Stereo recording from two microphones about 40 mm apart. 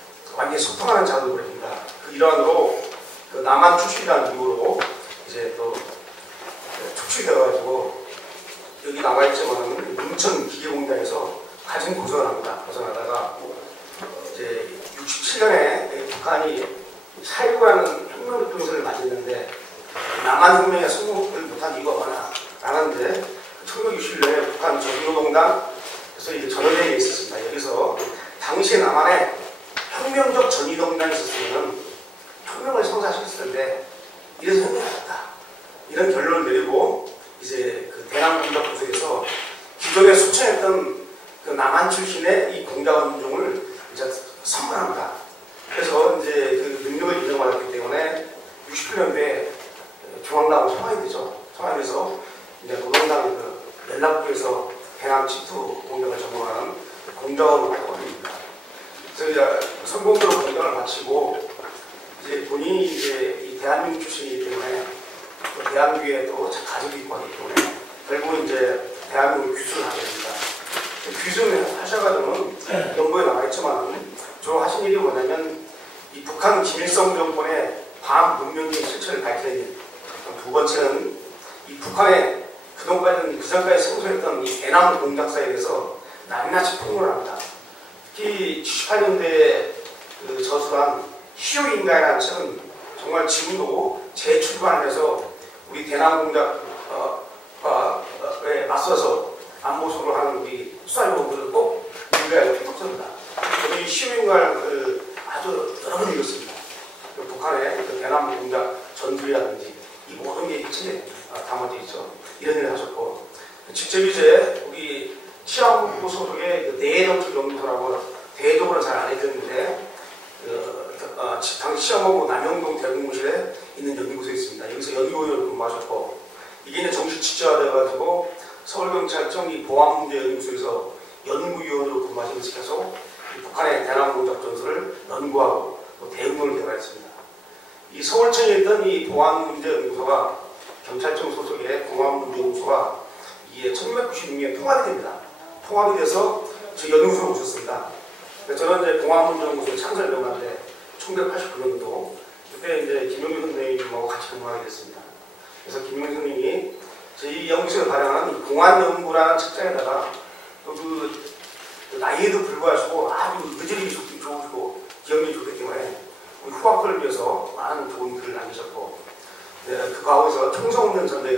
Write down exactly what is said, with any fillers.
완전히 소통하는 자도 보입니다. 그 일환으로 그 남한 추출이라는 이유로 이제 또 축출되어가지고 여기 나와 있지만 인천 기계공장에서 가진 고선합니다. 고선하다가 이제 육십칠 년에 북한이 사일구라는 혁명훈련을 맞았는데 남한혁명에 성공을 못한 이유가 뭐냐 라는데 천구백육십일 년에 북한 조선노동당 그래서 이제 전원회의가 있었습니다. 여기서 당시 남한에 혁명적 전위동당이 있었으면 혁명을 성사시켰을 텐데 이래서 혁명이 없다. 이런 결론을 내리고 이제 그 대남공작 구속에서 기존에 수청했던 그 남한 출신의 이 공작원종을 이제 선물합니다. 그래서 이제 그 능력을 인정받았기 때문에 육십팔 년도에 중앙당으로 통합이 되죠. 통합해서 이제 노동당 그 연락부에서 대남 침투 공작을 전공하는 공작원으로 활동합니다. 그래서 이제 성공적으로 공작을 마치고 이제 본인이 이제 이 대한민국 출신이기 때문에 또 대한민국에 또 가족이 있고 하기 때문에 결국 이제 대한민국 귀순을 하게 됩니다. 귀순을 하셔가지고는 연보에 나와있지만 주로 하신 일이 뭐냐면 이 북한 김일성 정권의 과학 문명적인 실체를 밝히는 두 번째는 이 북한의 그동안까지는 그전까지 생소했던 이 대남 공작사에 대해서 낱낱이 폭로를 합니다. 특히 칠십팔 년대에 그 저술한 희요인가라는 책은 정말 지금도 재출간을 해서 우리 대남 공작에 어, 어, 어, 맞서서 안보소를 하는 우리 수사요원들은 꼭 읽어야 할 필독서입니다. 이 희요인가를 아주 여러 번 읽었습니다. 그 북한의 그 대남 공작 전술이라든지 이 모든 게 이 책에 담아져 있죠. 이런 일을 하셨고 직접 이제 우리 치안부 소속의 내정특연구소라고 대적으로 잘 안 해드렸는데 그, 어, 당시 치안부 남영동 대공무실에 있는 연구소에 있습니다. 여기서 연구위원을 근무하셨고 이게 이제 정식 직제화돼가지고 서울경찰청 보안문제연구소에서 연구위원으로 근무하시면서 계속 북한의 대남 공작 전술을 연구하고 또 대응을 개발했습니다. 이 서울청에 있던 이 보안문제연구소가 경찰청 소속의 공안문제연구소가 이게 천구백구십육 년에 통합이 됩니다. 통합이 돼서 저 연구소로 오셨습니다. 저는 이제 공안문제연구소에 창설 연구하는데 천구백팔십구 년도 그때 이제 김용민 선생님하고 같이 근무하게 됐습니다. 그래서 김용민 선생님이 저희 연구소에 발행한 공안연구라는 책장에다가 또 그 나이에도 불구하고 아주 의지력이 좋으시고 기억력이 좋기 때문에 우리 후학들을 위해서 많은 좋은 글을 남기셨고 네, 그 가운데서 청성훈련 전쟁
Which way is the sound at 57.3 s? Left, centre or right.
Centre.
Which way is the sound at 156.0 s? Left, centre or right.
Centre.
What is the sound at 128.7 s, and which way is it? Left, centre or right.
A man's voice, centre.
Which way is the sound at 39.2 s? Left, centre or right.
Left.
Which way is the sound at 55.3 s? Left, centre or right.
Centre.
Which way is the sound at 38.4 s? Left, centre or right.
Left.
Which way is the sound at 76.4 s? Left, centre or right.
Centre.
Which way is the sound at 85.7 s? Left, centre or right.
Centre.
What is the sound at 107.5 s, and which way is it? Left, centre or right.
Speech, centre.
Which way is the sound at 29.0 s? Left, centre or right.
Centre.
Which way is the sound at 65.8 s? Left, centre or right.
Centre.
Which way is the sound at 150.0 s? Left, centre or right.
Centre.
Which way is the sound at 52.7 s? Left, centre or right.
Centre.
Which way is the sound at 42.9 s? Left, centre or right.
Centre.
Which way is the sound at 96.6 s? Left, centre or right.
Centre.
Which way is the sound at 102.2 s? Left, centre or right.
Centre.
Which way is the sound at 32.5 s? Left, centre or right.
Centre.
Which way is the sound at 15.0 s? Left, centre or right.
Centre.